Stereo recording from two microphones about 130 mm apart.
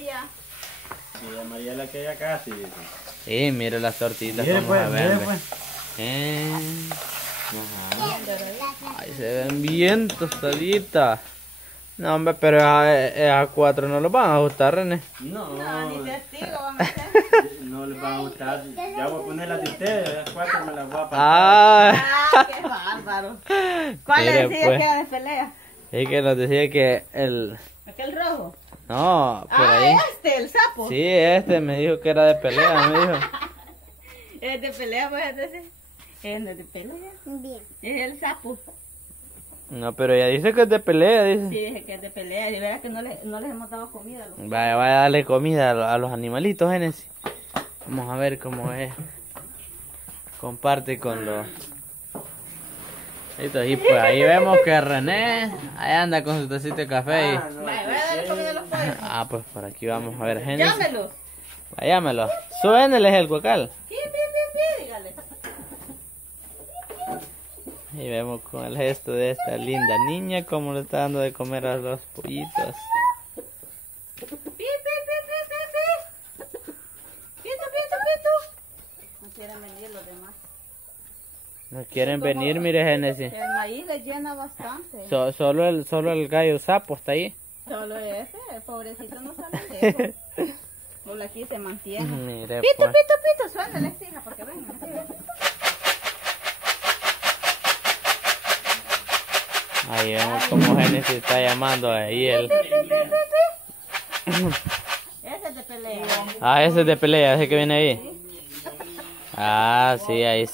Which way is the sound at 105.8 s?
35° right (ahead or behind).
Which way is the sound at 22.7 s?
20° right (ahead or behind).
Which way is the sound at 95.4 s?
Centre (ahead or behind).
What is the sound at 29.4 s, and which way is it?
A woman's voice, 90° left.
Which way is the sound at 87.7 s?
35° right (ahead or behind).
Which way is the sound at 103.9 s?
Centre (ahead or behind).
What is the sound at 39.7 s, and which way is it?
Speech, 15° right (ahead or behind).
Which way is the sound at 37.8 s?
90° left.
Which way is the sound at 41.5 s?
70° left (ahead or behind).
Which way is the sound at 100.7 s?
10° right (ahead or behind).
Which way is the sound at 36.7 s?
40° left (ahead or behind).